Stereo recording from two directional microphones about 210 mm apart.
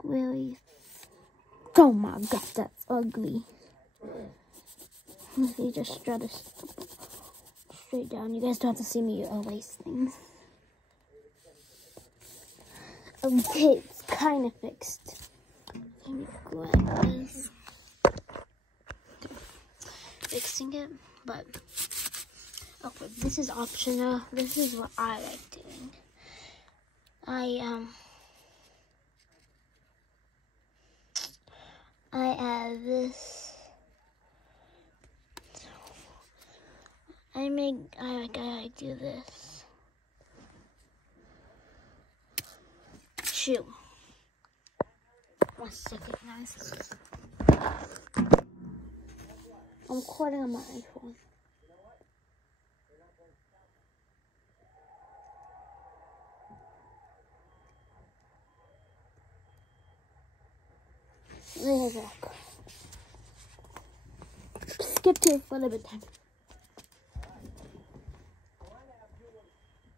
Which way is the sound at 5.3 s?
Centre (ahead or behind).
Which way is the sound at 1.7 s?
10° right (ahead or behind).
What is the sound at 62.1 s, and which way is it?
Shuffle, centre (ahead or behind).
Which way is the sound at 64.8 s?
20° right (ahead or behind).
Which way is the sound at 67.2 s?
5° right (ahead or behind).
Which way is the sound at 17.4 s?
15° right (ahead or behind).